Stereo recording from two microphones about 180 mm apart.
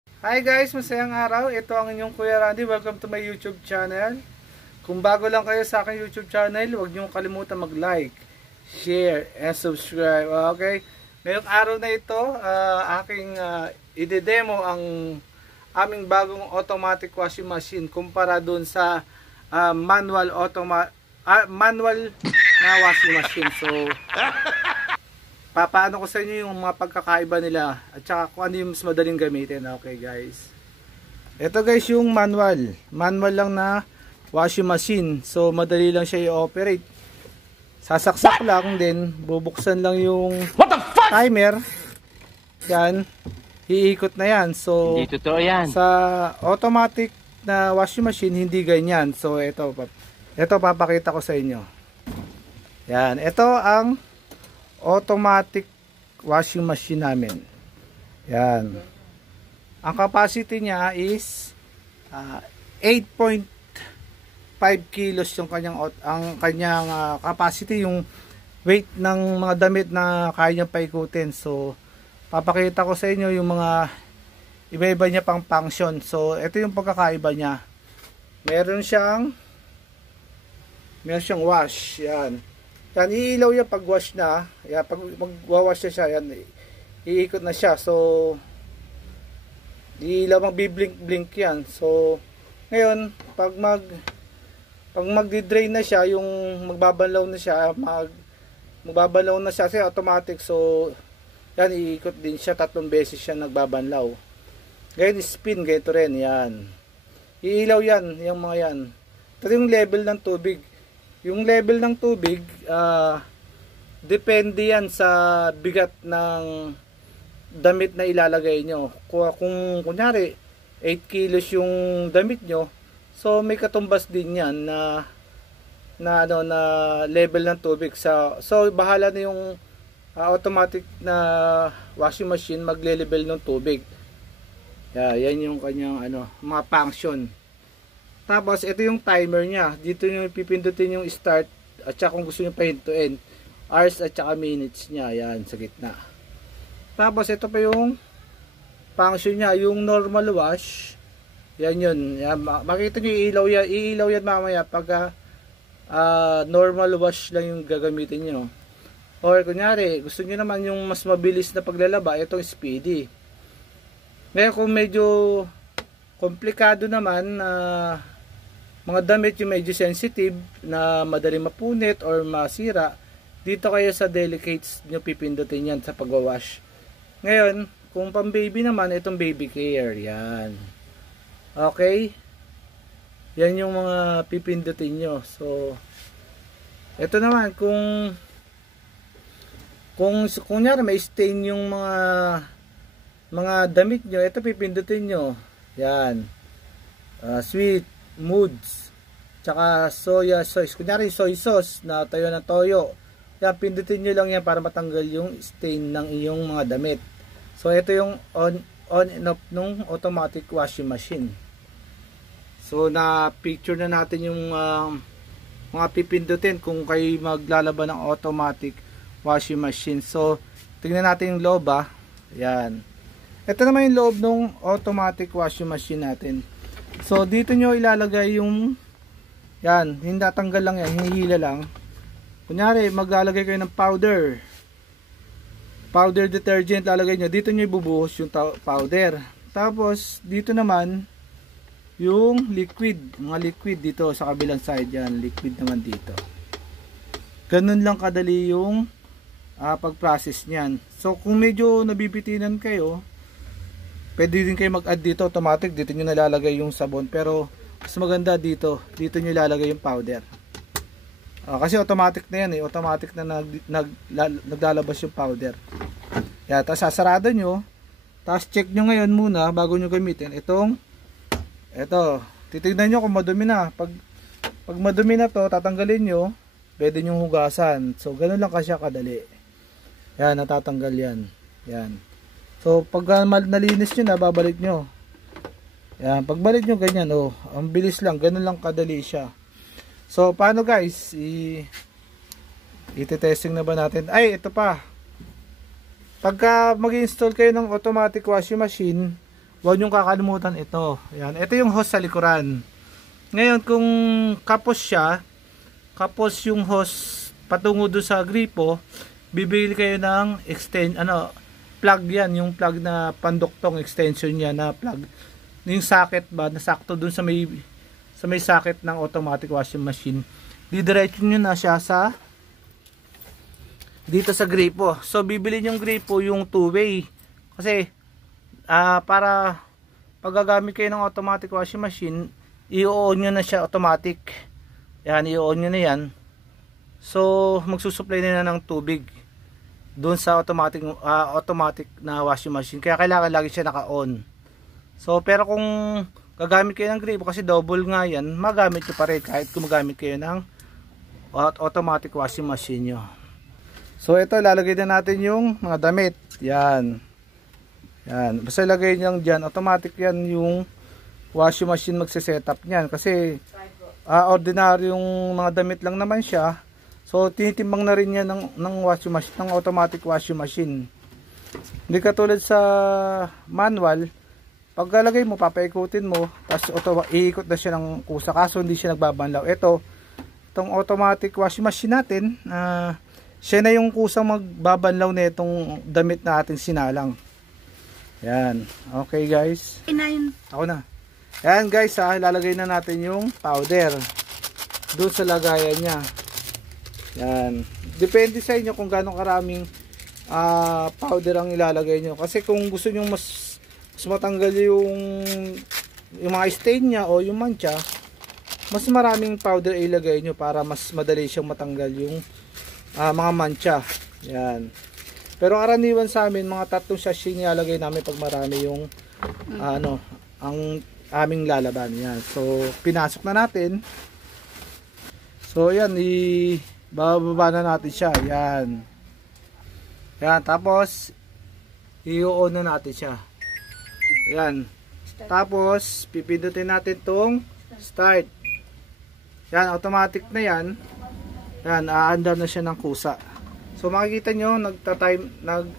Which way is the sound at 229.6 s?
10° left (ahead or behind).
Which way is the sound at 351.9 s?
10° left (ahead or behind).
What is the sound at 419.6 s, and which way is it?
Speech, 5° left (ahead or behind).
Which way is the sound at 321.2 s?
15° right (ahead or behind).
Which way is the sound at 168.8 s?
10° left (ahead or behind).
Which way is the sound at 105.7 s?
65° left (ahead or behind).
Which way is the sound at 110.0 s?
40° left (ahead or behind).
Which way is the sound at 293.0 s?
Centre (ahead or behind).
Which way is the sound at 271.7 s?
Centre (ahead or behind).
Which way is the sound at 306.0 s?
Centre (ahead or behind).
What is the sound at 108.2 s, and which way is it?
Speech, 65° left (ahead or behind).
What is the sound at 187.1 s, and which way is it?
Speech, 10° left (ahead or behind).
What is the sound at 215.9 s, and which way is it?
Speech, 5° left (ahead or behind).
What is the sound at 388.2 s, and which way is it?
Speech, 5° left (ahead or behind).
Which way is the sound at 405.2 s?
10° left (ahead or behind).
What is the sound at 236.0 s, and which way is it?
Speech, 5° left (ahead or behind).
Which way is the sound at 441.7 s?
10° left (ahead or behind).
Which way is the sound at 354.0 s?
10° right (ahead or behind).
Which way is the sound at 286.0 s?
20° right (ahead or behind).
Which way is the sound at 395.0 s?
10° left (ahead or behind).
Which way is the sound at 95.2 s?
45° left (ahead or behind).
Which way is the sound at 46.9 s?
5° left (ahead or behind).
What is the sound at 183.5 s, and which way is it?
Speech, 10° left (ahead or behind).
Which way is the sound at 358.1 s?
5° left (ahead or behind).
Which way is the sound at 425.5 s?
5° left (ahead or behind).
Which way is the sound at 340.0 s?
Centre (ahead or behind).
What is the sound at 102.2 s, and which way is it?
Speech, 60° left (ahead or behind).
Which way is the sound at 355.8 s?
Centre (ahead or behind).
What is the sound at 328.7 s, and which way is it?
Speech, 5° left (ahead or behind).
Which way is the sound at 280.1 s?
25° right (ahead or behind).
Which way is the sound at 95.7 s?
55° left (ahead or behind).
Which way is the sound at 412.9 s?
Centre (ahead or behind).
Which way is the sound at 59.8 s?
5° left (ahead or behind).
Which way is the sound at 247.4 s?
Centre (ahead or behind).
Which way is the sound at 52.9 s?
Centre (ahead or behind).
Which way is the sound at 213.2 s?
10° left (ahead or behind).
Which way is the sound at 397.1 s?
10° left (ahead or behind).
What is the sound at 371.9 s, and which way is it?
Speech, 10° left (ahead or behind).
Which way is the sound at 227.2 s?
10° left (ahead or behind).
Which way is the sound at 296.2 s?
Centre (ahead or behind).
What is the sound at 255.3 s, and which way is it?
Speech, 5° right (ahead or behind).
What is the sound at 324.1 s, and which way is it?
Speech, 15° right (ahead or behind).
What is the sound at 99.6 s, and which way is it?
Speech, 75° left (ahead or behind).